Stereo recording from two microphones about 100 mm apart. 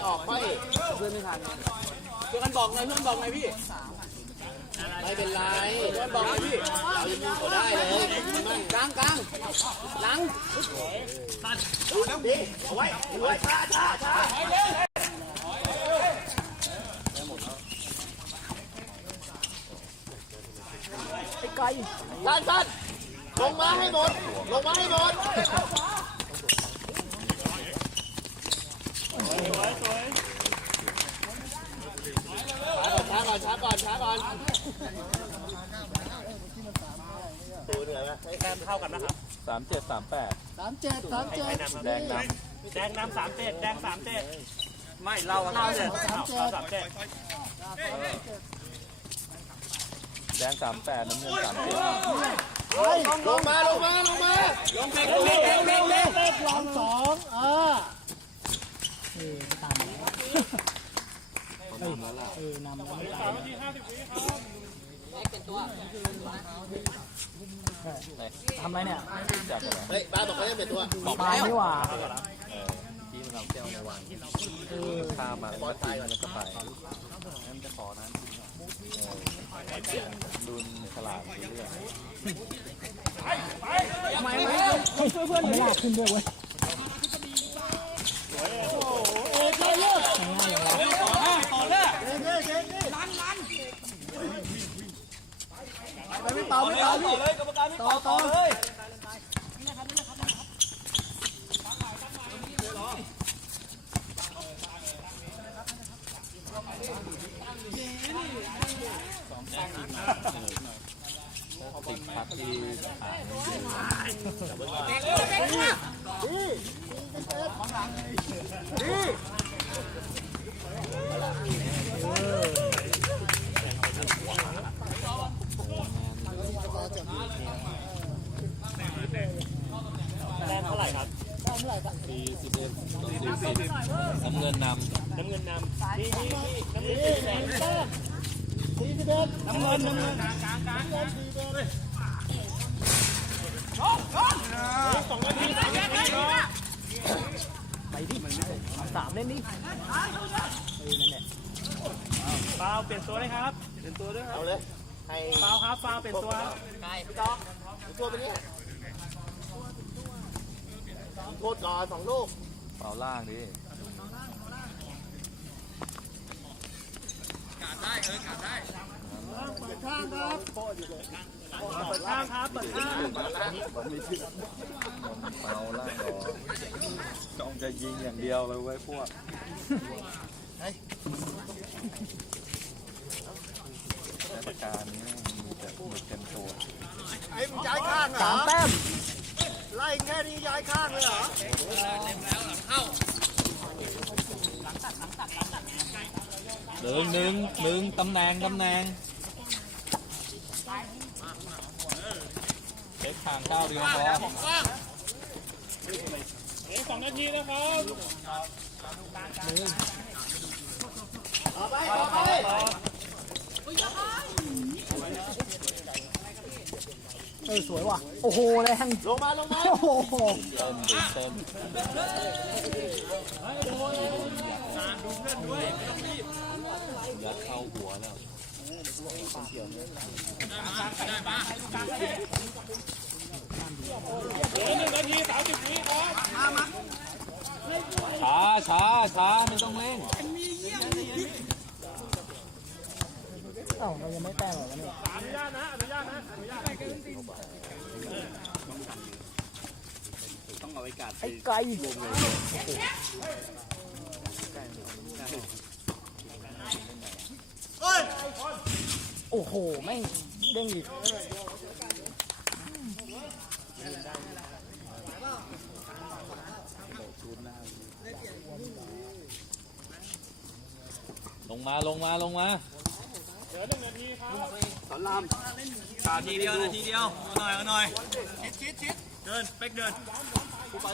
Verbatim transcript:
ออกไปเพื่อนไม่ทันเพื่อนบอกหน่อยเพื่อนบอกหน่อยพี่ไม่เป็นไรเพื่อนบอกหน่อยพี่เรายังอยู่ได้เลยกลางกลางหลังดีเอาไว้เอาไว้ช้าช้าช้าไอ้ไก่สั้นสั้นลงมาให้หมดลงมาให้หมดช้าก่อนช้าก่อนช้าก่อนตัวเหนือนะใช้แต้มเท่ากันนะครับสามเจ็ดสามแปดสามเจ็ดสามเจ็ดแดงนำแดงนำสามเจ็ดแดงสามเจ็ดไม่เราเราเจ็ดเราสามเจ็ดแดงสามแปดน้ำเงินสามเจ็ดลงมาลงมาลงมาลงเล็กเล็กเล็กเล็กเล็กเล็กลองสองเออเออตามเออเออนำแล้วสามนาทีห้าสิบวิครับแม็กเป็นตัวทำไรเนี่ยจับอะไรเฮ้ยบ้าบอกเขาจะเป็นตัวบอกมาไม่หว่าที่เราเที่ยวในวันข้ามมาแล้วก็ตายแล้วก็ไปนั่นจะขอนั้นดุนฉลาดเรื่องทำไมไม่ช่วยเพื่อนไม่ลากขึ้นด้วยเว้ยโอ้โหเอ๊ะเลิกง่ายอย่างไรต่อหน้าต่อหน้าเอ๊ะเอ๊ะเอ๊ะลันลันไปไม่ต่อไม่ต่อพี่เลยกรรมการไม่ต่อต่อเลยติดพักที่แต้มเท่าไหร่ครับแต้มเท่าไหร่ครับสี่สิบเอ็ดสี่สิบน้ำเงินนำน้ำเงินนำนี่นี่นี่น้ำเงินแดงแต้มสี่สิบเอ็ดน้ำเงินน้ำเงินกลางกลางกลางเลยสองนาทีสามนาทีไปดิสามเล่นดิเออนั่นแหละฟาวเปลี่ยนตัวเลยครับเปลี่ยนตัวด้วยครับเอาเลยให้ฟาวครับฟาวเปลี่ยนตัวไก่พี่ต๊อกตัวเป็นนี้โคตรก่อนสองลูกฟาวล่างดิการได้เออการได้เปิดข้างครับเปิดข้างครับเปิดข้างมันมีที่มันเปล่าล่างหรอจ้องจะยิงอย่างเดียวเลยไว้พวกเฮ้ยประการนี้มีแต่มีเต็มตัวไอ้มึงย้ายข้างเหรอสามแต้มไล่แค่นี้ย้ายข้างเลยเหรอเต็มแล้วหลังเข้าหนึ่งหนึ่งหนึ่งตำแหน่งตำแหน่งเช็คทางเข้าดีกว่าสองนาทีนะครับต่อไปต่อไปเออสวยว่ะโอ้โหแรงลงมาลงมาโอ้โหเติมเติมดูเพื่อนด้วยไม่ต้องรีบยัดเข้าหัวแล้วได้ปะเหลือหนึ่งนาทีสามสิบวิครับช้าช้าช้าไม่ต้องเล่นเอ้าเรายังไม่แต้มหรอวะเนี่ยอนุญาตนะอนุญาตนะอนุญาตต้องเอาไว้กัดไอ้ไก่รวมเลยโอ้โหแม่งเด้งอีกลงมาลงมาลงมาเหลือหนึ่งนาทีครับสอนรามนาทีเดียวนาทีเดียวเอาหน่อยเอาหน่อยชิดชิดชิดเดินเป๊กเดิน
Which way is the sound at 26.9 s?
15° left (ahead or behind).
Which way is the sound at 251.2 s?
30° left (ahead or behind).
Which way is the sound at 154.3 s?
35° left (ahead or behind).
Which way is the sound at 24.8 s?
55° left (ahead or behind).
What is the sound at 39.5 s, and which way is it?
Speech, 45° left (ahead or behind).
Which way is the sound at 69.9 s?
60° left (ahead or behind).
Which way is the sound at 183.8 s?
10° right (ahead or behind).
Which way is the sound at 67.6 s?
40° left (ahead or behind).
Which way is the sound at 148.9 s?
15° left (ahead or behind).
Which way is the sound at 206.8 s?
90° right.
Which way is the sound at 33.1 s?
75° left (ahead or behind).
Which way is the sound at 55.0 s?
60° right (ahead or behind).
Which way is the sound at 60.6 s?
75° right (ahead or behind).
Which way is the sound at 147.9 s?
5° left (ahead or behind).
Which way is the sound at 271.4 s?
75° left (ahead or behind).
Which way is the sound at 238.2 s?
80° left.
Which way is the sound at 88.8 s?
70° right (ahead or behind).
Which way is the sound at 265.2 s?
55° left (ahead or behind).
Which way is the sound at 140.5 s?
10° left (ahead or behind).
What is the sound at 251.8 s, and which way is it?
Speech, centre (ahead or behind).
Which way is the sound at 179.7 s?
35° left (ahead or behind).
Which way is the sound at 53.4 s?
55° left (ahead or behind).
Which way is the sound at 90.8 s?
75° left (ahead or behind).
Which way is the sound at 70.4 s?
55° left (ahead or behind).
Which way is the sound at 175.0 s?
50° left (ahead or behind).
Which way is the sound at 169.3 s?
20° right (ahead or behind).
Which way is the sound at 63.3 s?
90° right.